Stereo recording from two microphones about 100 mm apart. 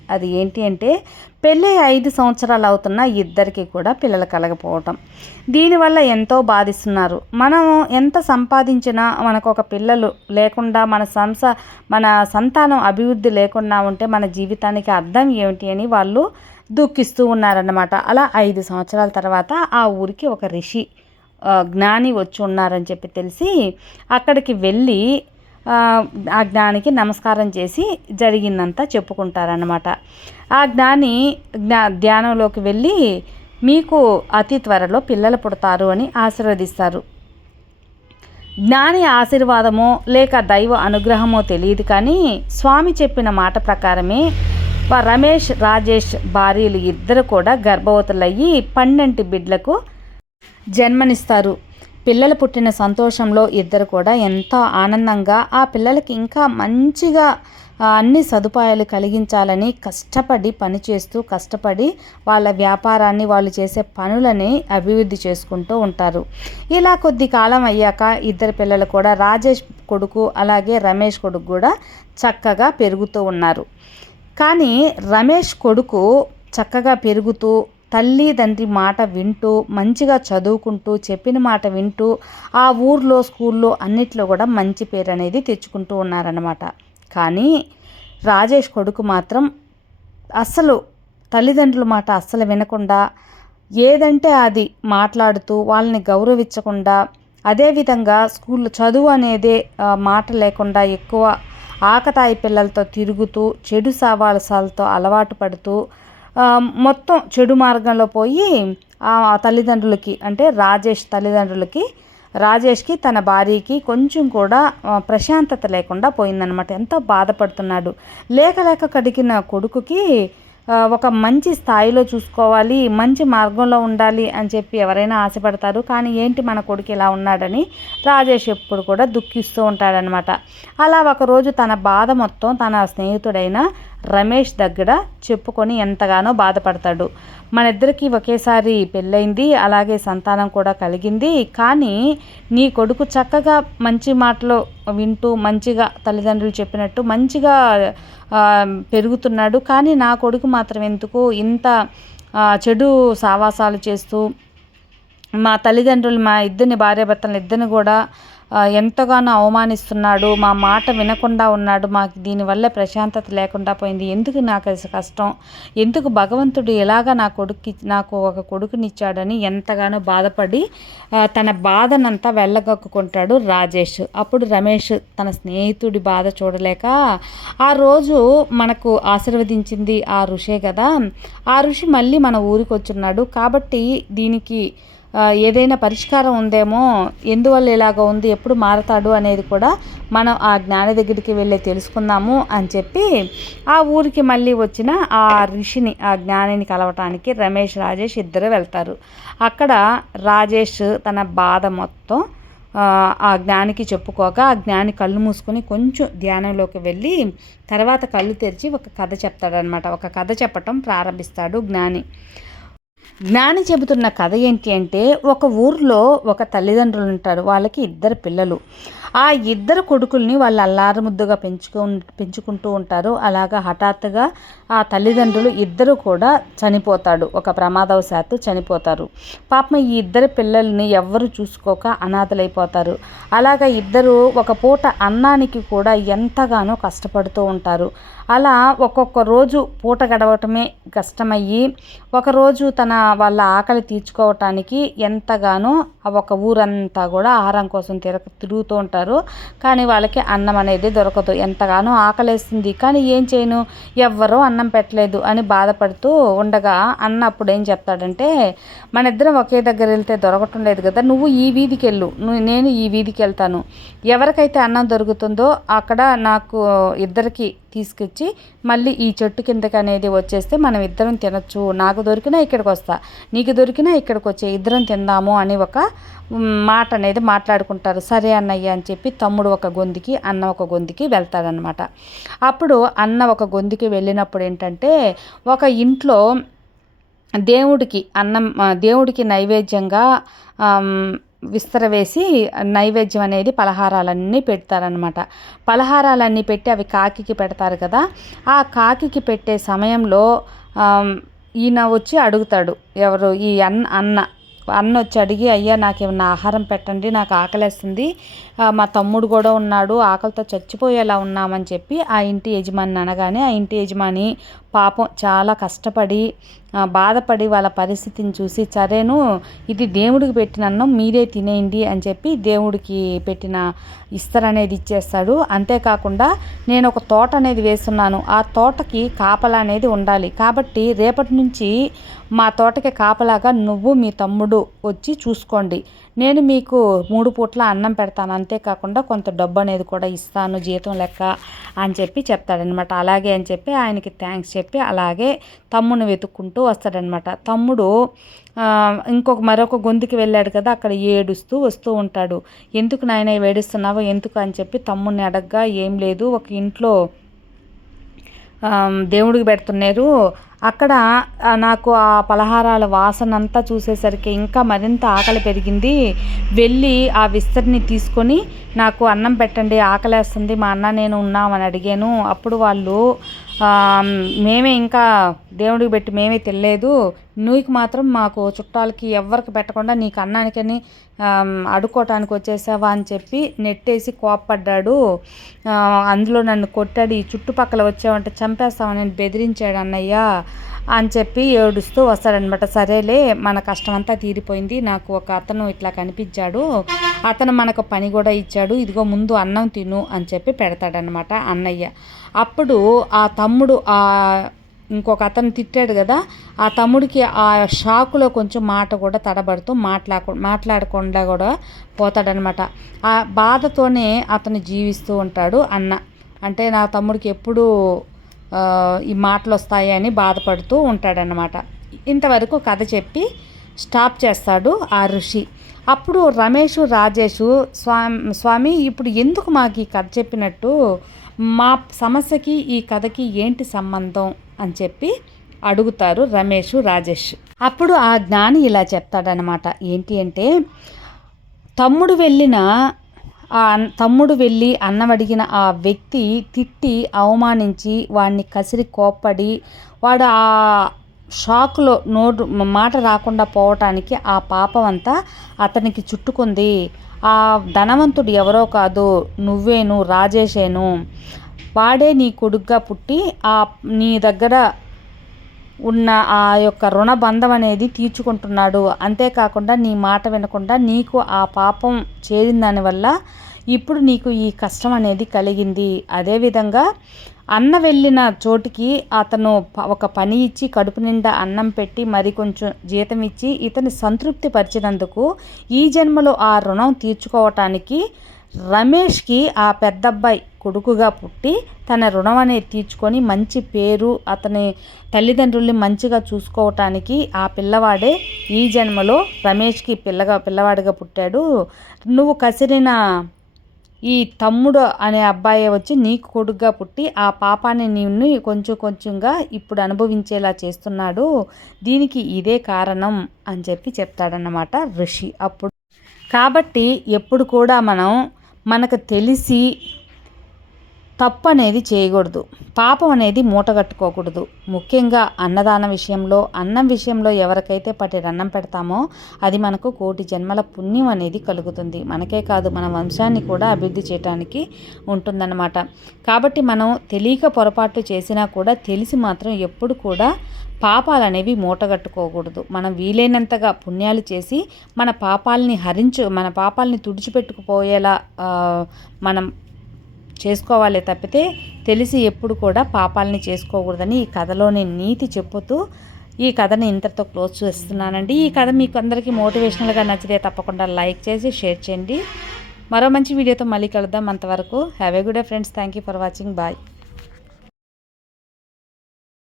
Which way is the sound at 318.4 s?
45° right (ahead or behind).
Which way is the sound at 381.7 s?
45° left (ahead or behind).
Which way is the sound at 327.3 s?
60° right (ahead or behind).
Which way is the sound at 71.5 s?
35° left (ahead or behind).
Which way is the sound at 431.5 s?
80° left.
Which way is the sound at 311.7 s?
55° right (ahead or behind).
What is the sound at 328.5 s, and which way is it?
A woman's voice, 85° right.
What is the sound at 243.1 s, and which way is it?
A woman's voice, 20° left (ahead or behind).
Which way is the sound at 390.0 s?
30° left (ahead or behind).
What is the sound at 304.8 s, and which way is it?
A woman's voice, 75° right (ahead or behind).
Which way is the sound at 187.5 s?
50° left (ahead or behind).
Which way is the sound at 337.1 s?
65° right (ahead or behind).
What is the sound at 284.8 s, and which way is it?
Speech, 35° right (ahead or behind).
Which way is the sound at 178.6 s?
65° left (ahead or behind).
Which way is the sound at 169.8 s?
75° left (ahead or behind).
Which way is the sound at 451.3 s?
40° left (ahead or behind).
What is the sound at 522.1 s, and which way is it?
A woman's voice, 35° left (ahead or behind).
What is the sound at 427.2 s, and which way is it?
A woman's voice, 35° left (ahead or behind).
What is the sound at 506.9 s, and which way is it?
A woman's voice, 40° left (ahead or behind).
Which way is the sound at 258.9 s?
30° right (ahead or behind).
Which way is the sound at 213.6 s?
35° left (ahead or behind).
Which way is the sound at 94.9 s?
40° left (ahead or behind).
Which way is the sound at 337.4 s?
50° right (ahead or behind).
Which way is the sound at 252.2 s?
10° left (ahead or behind).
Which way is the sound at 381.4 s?
35° left (ahead or behind).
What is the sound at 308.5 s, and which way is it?
A woman's voice, 80° right.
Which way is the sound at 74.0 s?
30° left (ahead or behind).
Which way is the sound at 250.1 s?
35° right (ahead or behind).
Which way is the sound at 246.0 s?
10° left (ahead or behind).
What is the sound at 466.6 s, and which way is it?
A woman's voice, 45° left (ahead or behind).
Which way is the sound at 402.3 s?
55° left (ahead or behind).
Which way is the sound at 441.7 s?
45° left (ahead or behind).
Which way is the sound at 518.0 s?
Centre (ahead or behind).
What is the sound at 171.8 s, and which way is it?
A woman's voice, 55° left (ahead or behind).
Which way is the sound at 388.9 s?
50° left (ahead or behind).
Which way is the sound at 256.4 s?
35° right (ahead or behind).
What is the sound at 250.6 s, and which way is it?
Speech, 10° left (ahead or behind).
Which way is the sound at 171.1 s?
70° left (ahead or behind).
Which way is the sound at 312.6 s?
65° right (ahead or behind).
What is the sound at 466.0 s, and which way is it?
A woman's voice, 25° left (ahead or behind).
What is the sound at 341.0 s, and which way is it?
Speech, 5° left (ahead or behind).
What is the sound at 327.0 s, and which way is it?
A woman's voice, 75° right (ahead or behind).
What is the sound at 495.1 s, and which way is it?
A woman's voice, 65° left (ahead or behind).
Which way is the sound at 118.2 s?
30° left (ahead or behind).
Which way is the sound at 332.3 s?
60° right (ahead or behind).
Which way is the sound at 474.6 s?
25° left (ahead or behind).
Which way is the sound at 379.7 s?
45° left (ahead or behind).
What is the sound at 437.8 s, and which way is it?
A woman's voice, 40° left (ahead or behind).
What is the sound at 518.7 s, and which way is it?
Speech, 30° left (ahead or behind).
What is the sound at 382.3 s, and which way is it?
A woman's voice, 35° left (ahead or behind).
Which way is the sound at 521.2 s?
35° left (ahead or behind).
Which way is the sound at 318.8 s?
55° right (ahead or behind).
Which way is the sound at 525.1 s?
40° left (ahead or behind).